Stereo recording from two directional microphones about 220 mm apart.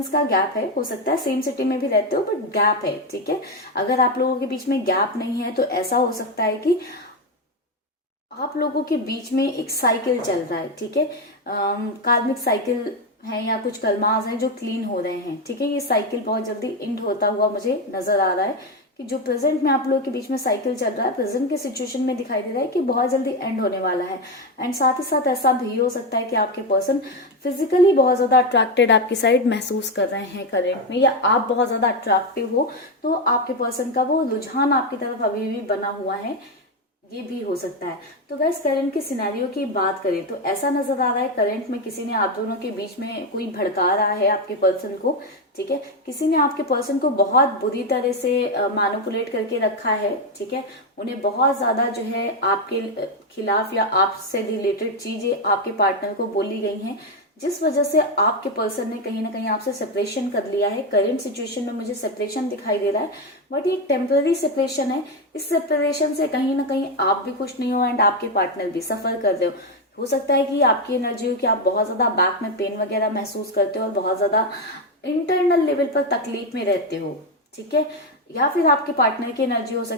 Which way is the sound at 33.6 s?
45° left (ahead or behind).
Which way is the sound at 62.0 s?
45° left (ahead or behind).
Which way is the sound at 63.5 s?
50° left (ahead or behind).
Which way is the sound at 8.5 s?
45° left (ahead or behind).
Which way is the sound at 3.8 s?
45° left (ahead or behind).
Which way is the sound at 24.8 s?
45° left (ahead or behind).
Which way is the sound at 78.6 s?
45° left (ahead or behind).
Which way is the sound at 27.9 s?
45° left (ahead or behind).